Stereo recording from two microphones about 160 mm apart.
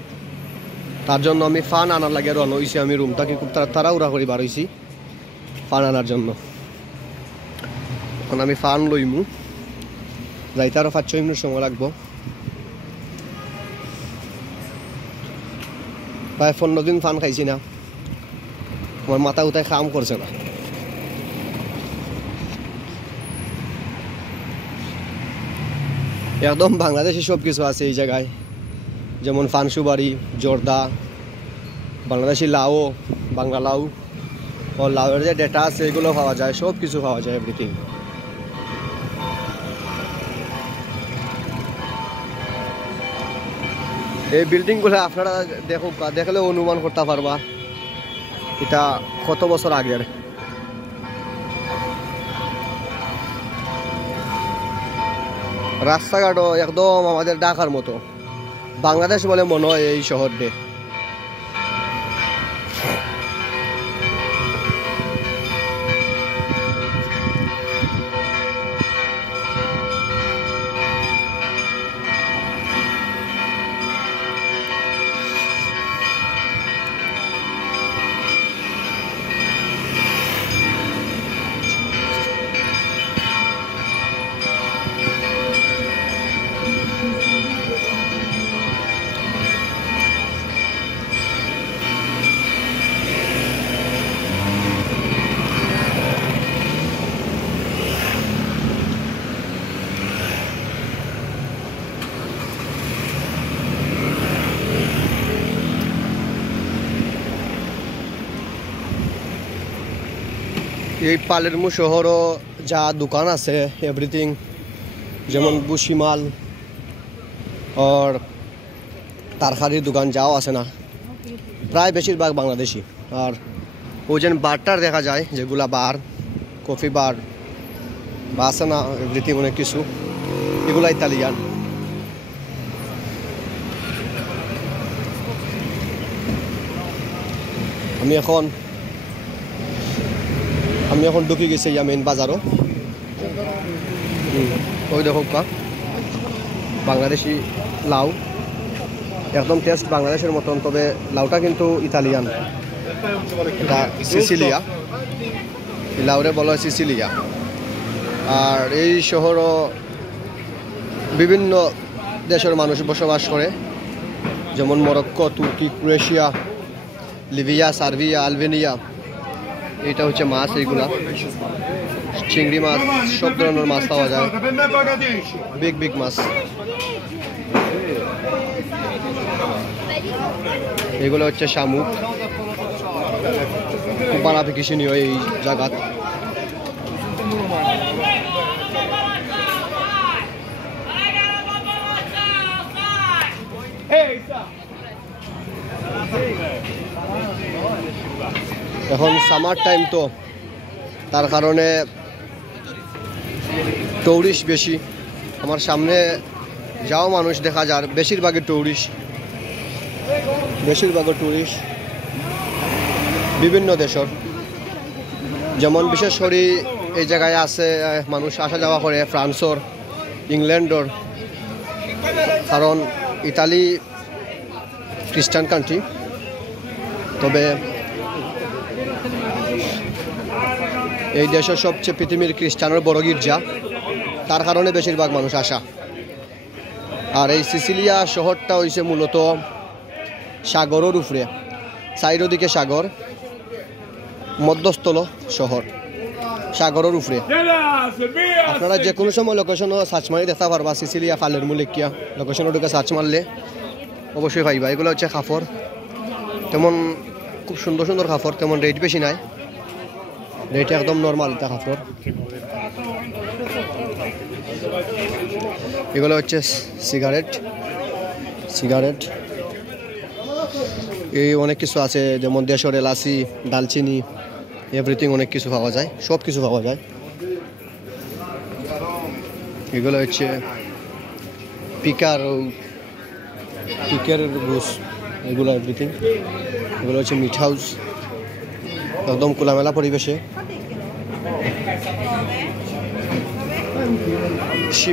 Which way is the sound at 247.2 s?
20° left (ahead or behind).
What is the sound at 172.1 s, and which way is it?
Speech, 5° right (ahead or behind).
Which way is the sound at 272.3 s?
45° right (ahead or behind).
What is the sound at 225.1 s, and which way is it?
A man's voice, 35° right (ahead or behind).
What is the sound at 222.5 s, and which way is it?
A man's voice, 30° right (ahead or behind).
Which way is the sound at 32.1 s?
40° right (ahead or behind).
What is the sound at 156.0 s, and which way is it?
Speech, 25° right (ahead or behind).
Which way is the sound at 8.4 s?
25° right (ahead or behind).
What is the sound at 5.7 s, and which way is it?
Speech, 40° right (ahead or behind).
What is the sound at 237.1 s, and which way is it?
A man's voice, 35° right (ahead or behind).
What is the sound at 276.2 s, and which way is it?
A man's voice, 45° right (ahead or behind).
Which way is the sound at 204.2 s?
30° right (ahead or behind).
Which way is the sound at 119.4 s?
35° right (ahead or behind).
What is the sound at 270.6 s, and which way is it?
Speech, 30° right (ahead or behind).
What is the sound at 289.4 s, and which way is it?
A man's voice, 40° right (ahead or behind).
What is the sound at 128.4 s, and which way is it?
Speech, 30° right (ahead or behind).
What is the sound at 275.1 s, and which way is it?
A man's voice, 10° right (ahead or behind).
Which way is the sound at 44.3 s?
15° right (ahead or behind).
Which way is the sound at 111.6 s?
30° right (ahead or behind).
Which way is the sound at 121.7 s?
30° right (ahead or behind).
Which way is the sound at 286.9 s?
40° right (ahead or behind).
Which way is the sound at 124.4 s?
20° right (ahead or behind).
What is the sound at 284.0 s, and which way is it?
A man's voice, 35° right (ahead or behind).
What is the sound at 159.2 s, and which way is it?
Speech, 35° right (ahead or behind).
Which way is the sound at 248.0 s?
40° left (ahead or behind).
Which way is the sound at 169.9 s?
5° right (ahead or behind).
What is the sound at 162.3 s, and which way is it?
Speech, 35° right (ahead or behind).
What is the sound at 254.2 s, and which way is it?
A man's voice, 15° right (ahead or behind).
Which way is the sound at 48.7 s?
25° right (ahead or behind).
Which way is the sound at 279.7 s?
5° right (ahead or behind).